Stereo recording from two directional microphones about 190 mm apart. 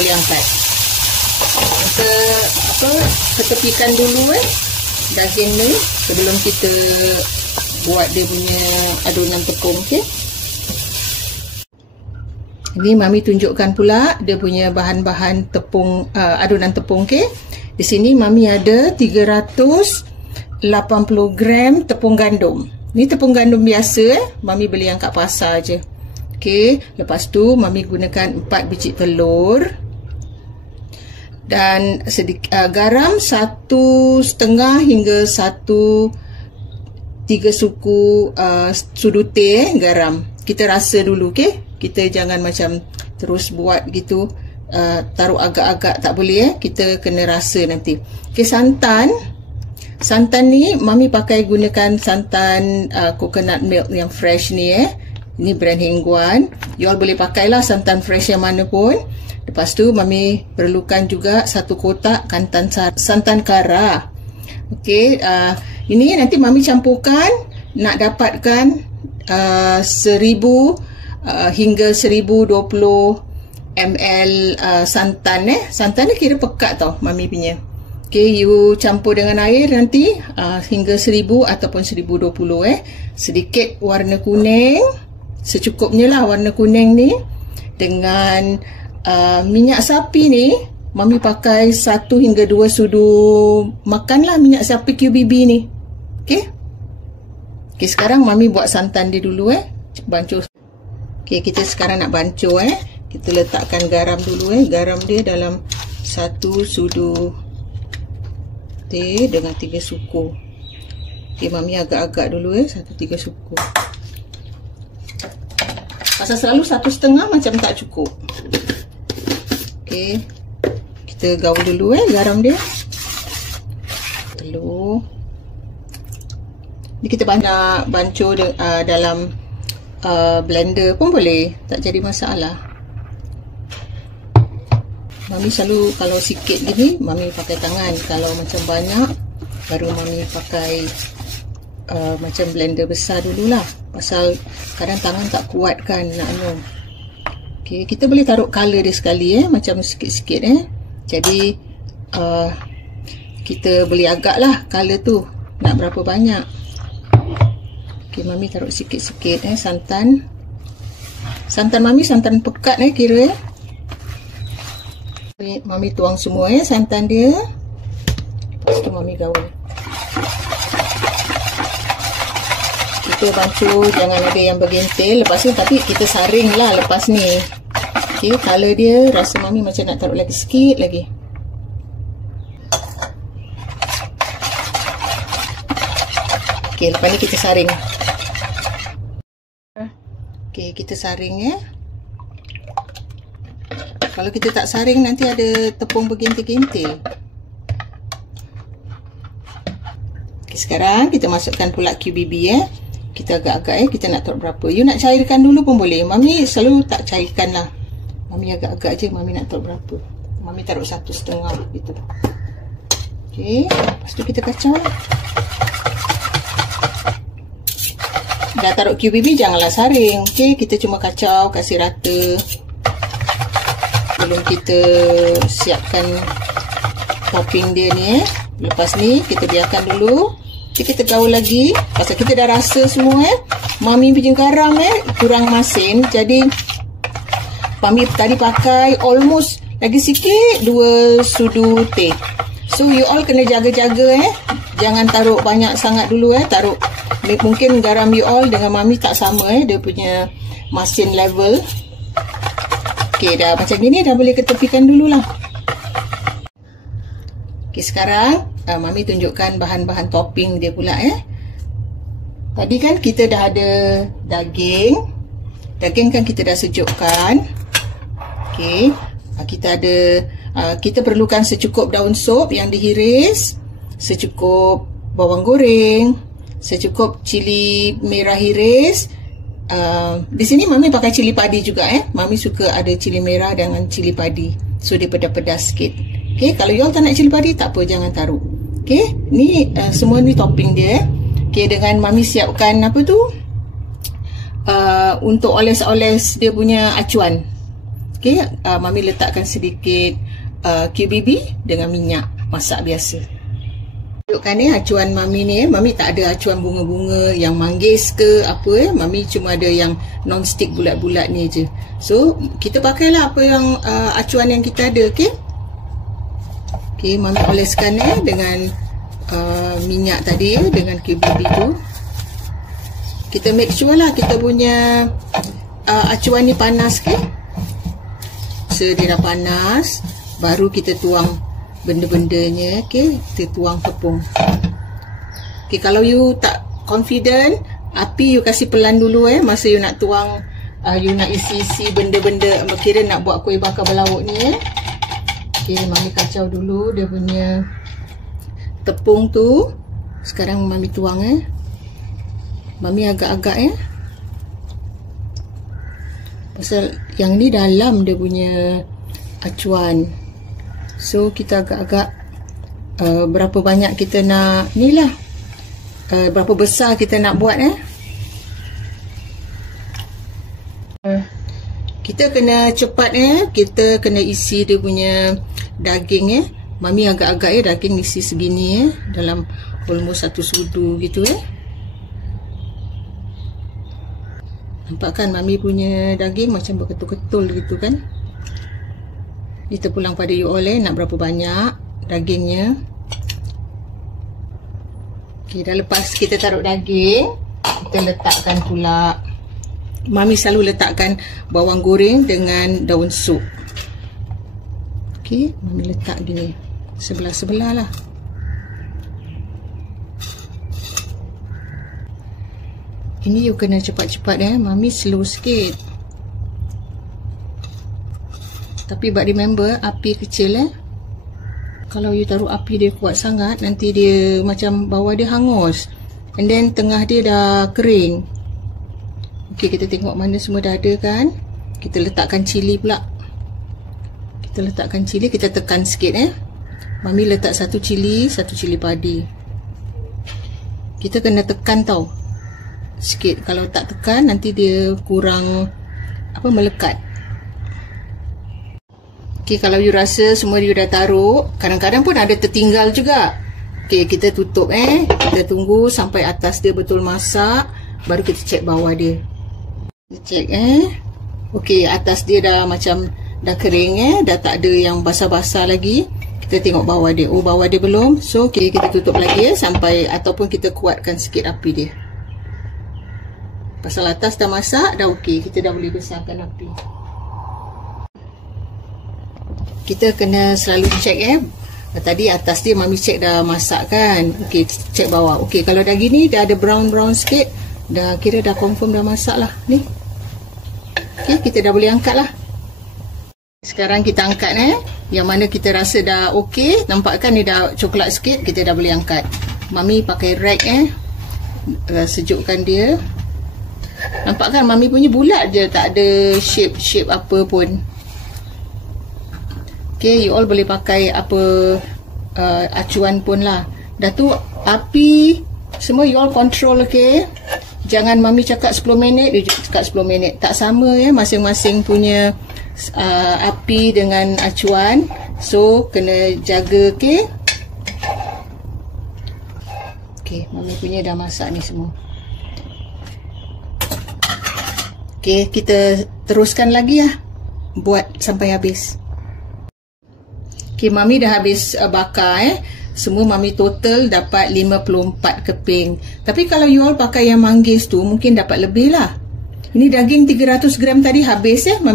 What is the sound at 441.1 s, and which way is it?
A woman's voice, 45° left (ahead or behind).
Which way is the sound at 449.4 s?
45° left (ahead or behind).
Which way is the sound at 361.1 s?
45° left (ahead or behind).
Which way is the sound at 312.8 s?
45° left (ahead or behind).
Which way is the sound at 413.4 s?
50° left (ahead or behind).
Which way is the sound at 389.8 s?
45° left (ahead or behind).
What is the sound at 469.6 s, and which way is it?
Speech, 45° left (ahead or behind).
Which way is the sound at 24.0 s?
50° left (ahead or behind).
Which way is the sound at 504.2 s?
50° left (ahead or behind).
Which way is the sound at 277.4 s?
35° left (ahead or behind).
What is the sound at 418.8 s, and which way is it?
Speech, 50° left (ahead or behind).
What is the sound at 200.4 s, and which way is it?
Speech, 35° left (ahead or behind).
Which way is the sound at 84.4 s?
50° left (ahead or behind).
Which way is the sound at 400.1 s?
45° left (ahead or behind).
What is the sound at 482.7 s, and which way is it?
Speech, 40° left (ahead or behind).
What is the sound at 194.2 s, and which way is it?
Speech, 45° left (ahead or behind).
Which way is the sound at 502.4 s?
45° left (ahead or behind).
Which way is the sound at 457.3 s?
45° left (ahead or behind).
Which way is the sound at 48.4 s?
50° left (ahead or behind).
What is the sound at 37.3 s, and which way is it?
Speech, 45° left (ahead or behind).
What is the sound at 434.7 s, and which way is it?
A woman's voice, 45° left (ahead or behind).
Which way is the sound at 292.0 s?
35° left (ahead or behind).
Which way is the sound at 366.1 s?
45° left (ahead or behind).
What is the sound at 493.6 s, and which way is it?
Speech, 50° left (ahead or behind).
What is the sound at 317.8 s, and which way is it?
Speech, 45° left (ahead or behind).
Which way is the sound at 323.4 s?
45° left (ahead or behind).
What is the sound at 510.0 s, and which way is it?
Speech, 45° left (ahead or behind).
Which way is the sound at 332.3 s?
45° left (ahead or behind).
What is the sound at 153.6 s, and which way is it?
Speech, 40° left (ahead or behind).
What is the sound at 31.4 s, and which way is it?
Speech, 50° left (ahead or behind).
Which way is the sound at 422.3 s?
50° left (ahead or behind).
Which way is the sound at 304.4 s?
50° left (ahead or behind).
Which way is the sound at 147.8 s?
45° left (ahead or behind).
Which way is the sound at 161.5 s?
40° left (ahead or behind).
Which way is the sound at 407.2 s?
45° left (ahead or behind).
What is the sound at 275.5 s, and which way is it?
Speech, 35° left (ahead or behind).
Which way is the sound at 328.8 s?
45° left (ahead or behind).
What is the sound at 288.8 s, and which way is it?
A woman's voice, 40° left (ahead or behind).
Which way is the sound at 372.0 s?
45° left (ahead or behind).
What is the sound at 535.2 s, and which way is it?
A woman's voice, 45° left (ahead or behind).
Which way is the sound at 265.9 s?
45° left (ahead or behind).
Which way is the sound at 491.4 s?
45° left (ahead or behind).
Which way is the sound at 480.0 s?
45° left (ahead or behind).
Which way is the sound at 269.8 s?
40° left (ahead or behind).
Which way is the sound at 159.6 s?
45° left (ahead or behind).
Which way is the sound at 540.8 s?
50° left (ahead or behind).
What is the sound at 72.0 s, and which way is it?
Speech, 45° left (ahead or behind).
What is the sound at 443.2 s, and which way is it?
A woman's voice, 45° left (ahead or behind).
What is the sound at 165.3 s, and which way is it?
Speech, 30° left (ahead or behind).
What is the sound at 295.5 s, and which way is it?
Speech, 30° left (ahead or behind).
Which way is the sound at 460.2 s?
45° left (ahead or behind).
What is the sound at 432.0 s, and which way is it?
A woman's voice, 50° left (ahead or behind).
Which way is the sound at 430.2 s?
45° left (ahead or behind).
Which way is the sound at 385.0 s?
45° left (ahead or behind).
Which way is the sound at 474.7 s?
50° left (ahead or behind).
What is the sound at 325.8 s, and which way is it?
Speech, 45° left (ahead or behind).